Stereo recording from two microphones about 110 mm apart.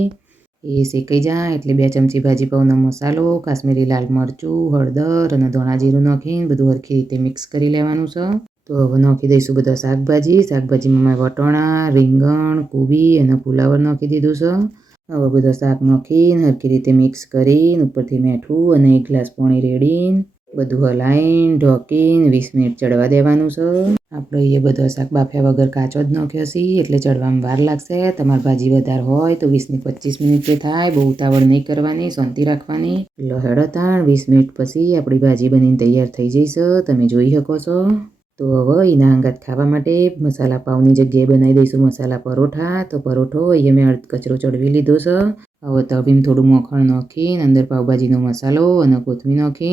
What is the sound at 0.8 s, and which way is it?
Speech, 25° right (ahead or behind).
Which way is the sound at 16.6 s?
25° right (ahead or behind).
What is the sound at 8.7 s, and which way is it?
Speech, 30° right (ahead or behind).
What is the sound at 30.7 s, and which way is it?
Speech, 45° right (ahead or behind).